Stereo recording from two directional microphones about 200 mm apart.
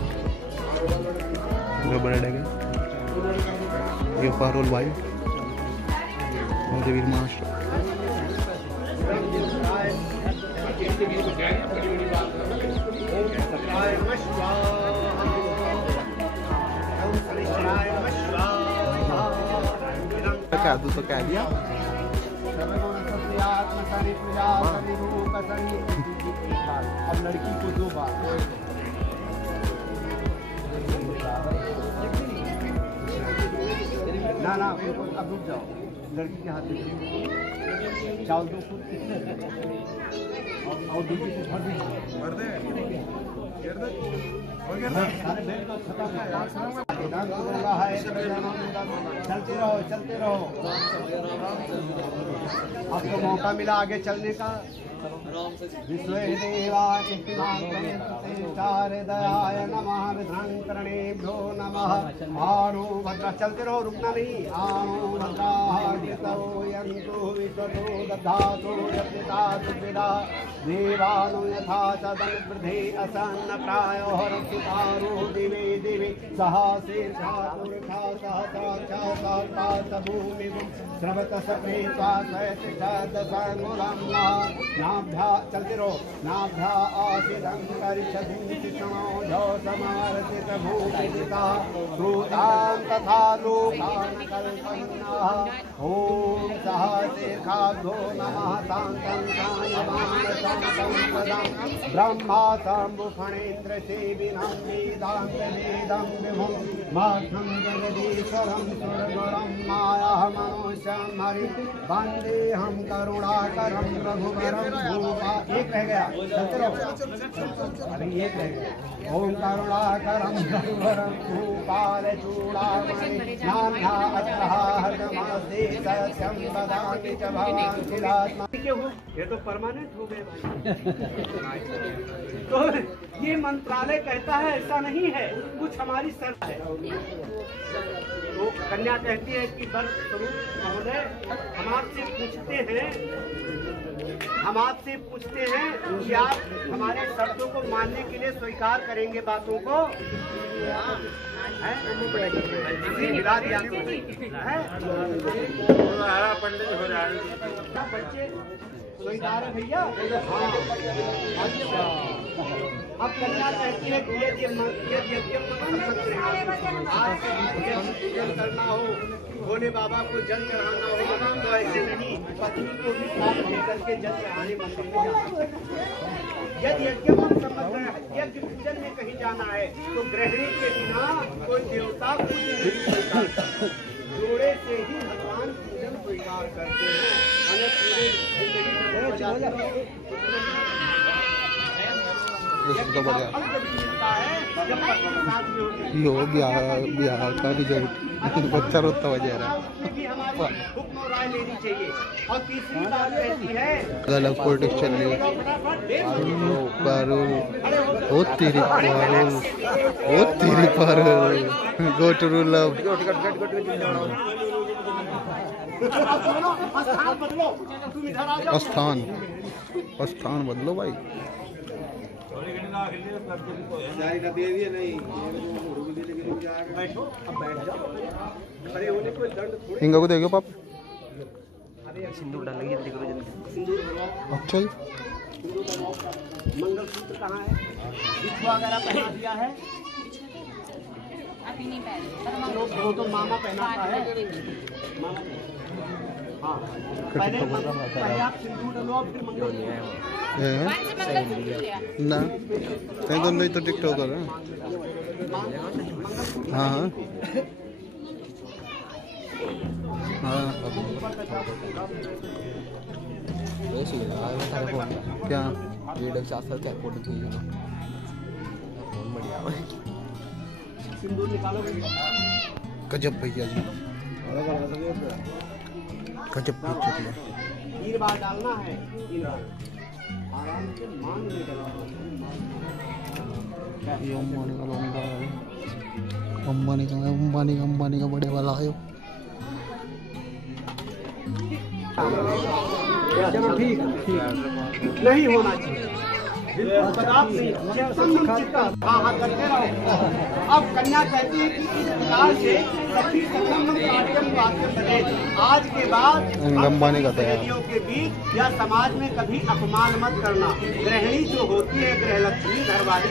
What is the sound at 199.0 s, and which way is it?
Speech, 10° left (ahead or behind).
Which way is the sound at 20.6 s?
10° left (ahead or behind).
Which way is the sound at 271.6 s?
5° left (ahead or behind).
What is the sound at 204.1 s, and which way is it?
A man's voice, 5° left (ahead or behind).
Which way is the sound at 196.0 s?
10° left (ahead or behind).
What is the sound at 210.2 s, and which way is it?
A man's voice, 5° left (ahead or behind).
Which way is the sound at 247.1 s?
15° left (ahead or behind).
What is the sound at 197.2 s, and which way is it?
Speech, 10° left (ahead or behind).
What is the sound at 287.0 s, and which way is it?
A man's voice, 25° right (ahead or behind).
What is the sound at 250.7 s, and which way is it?
Speech, 5° right (ahead or behind).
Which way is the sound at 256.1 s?
15° left (ahead or behind).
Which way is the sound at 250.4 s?
15° left (ahead or behind).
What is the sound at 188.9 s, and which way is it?
Speech, 20° right (ahead or behind).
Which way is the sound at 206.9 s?
5° left (ahead or behind).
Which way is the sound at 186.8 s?
15° left (ahead or behind).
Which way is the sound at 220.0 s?
10° left (ahead or behind).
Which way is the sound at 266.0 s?
25° right (ahead or behind).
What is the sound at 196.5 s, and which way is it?
Speech, 10° right (ahead or behind).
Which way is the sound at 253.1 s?
15° left (ahead or behind).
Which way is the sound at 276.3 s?
15° left (ahead or behind).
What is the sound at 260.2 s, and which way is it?
A man's voice, 10° left (ahead or behind).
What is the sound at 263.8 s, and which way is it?
Speech, 25° right (ahead or behind).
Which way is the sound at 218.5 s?
5° left (ahead or behind).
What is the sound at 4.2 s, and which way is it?
Speech, 10° left (ahead or behind).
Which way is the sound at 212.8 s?
20° right (ahead or behind).